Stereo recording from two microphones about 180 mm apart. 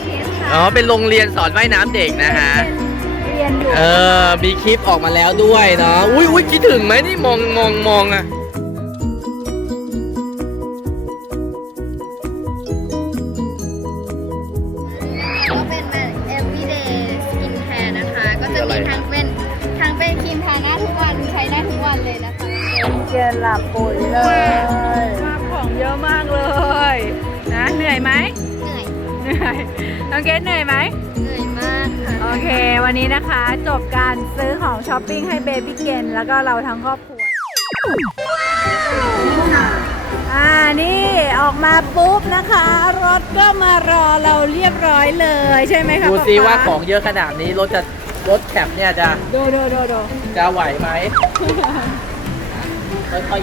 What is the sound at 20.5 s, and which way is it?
Music, 25° right (ahead or behind).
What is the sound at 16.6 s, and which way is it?
Music, 90° right.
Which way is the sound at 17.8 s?
90° right.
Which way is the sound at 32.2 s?
10° left (ahead or behind).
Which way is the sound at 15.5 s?
45° right (ahead or behind).